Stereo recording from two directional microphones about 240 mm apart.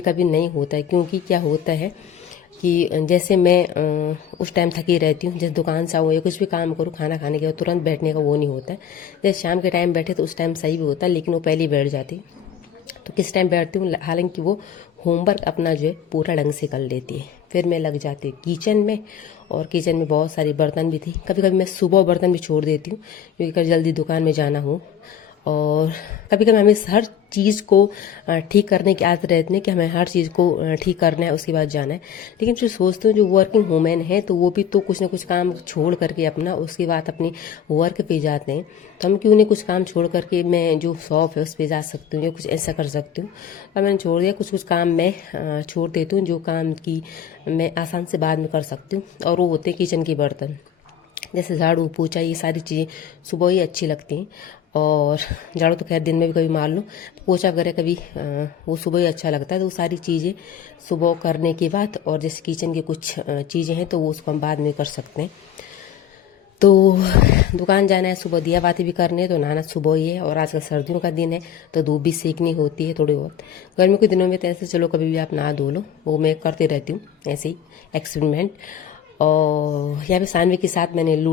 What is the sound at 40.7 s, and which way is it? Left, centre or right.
Speech, left.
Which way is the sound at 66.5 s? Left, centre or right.
Left.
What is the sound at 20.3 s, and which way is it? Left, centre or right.
Speech, left.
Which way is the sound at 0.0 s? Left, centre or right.
Left.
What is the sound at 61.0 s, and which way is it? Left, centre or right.
Speech, left.